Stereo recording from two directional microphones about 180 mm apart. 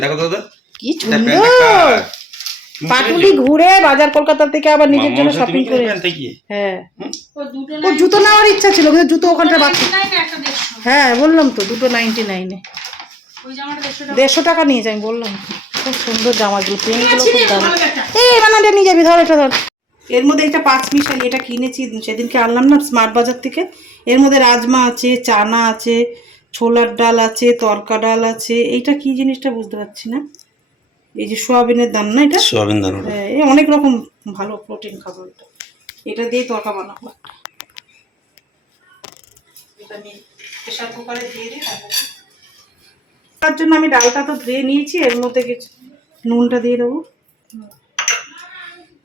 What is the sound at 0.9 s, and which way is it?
Speech, centre (ahead or behind).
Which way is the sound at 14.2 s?
15° left (ahead or behind).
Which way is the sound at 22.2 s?
35° right (ahead or behind).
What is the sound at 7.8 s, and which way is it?
Speech, 15° left (ahead or behind).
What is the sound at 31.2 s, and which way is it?
Speech, 45° right (ahead or behind).